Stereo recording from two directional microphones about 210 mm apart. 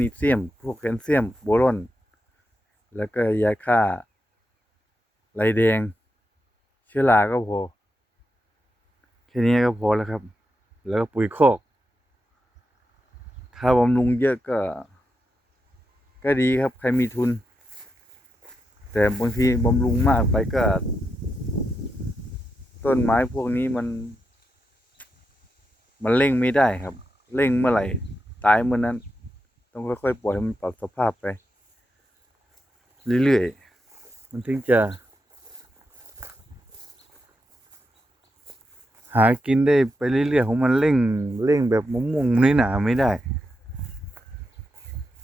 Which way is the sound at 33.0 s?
Centre (ahead or behind).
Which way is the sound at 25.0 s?
5° left (ahead or behind).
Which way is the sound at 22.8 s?
10° left (ahead or behind).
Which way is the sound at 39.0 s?
10° right (ahead or behind).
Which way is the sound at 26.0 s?
5° left (ahead or behind).